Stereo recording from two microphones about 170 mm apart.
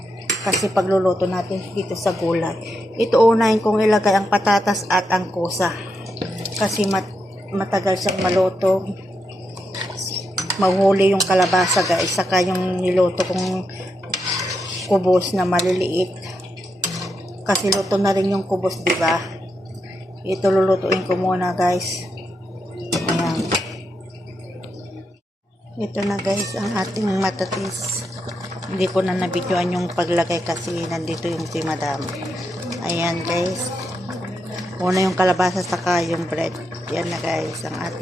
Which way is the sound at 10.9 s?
10° right (ahead or behind).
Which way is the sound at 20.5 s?
Centre (ahead or behind).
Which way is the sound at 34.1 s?
Centre (ahead or behind).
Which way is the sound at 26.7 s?
20° right (ahead or behind).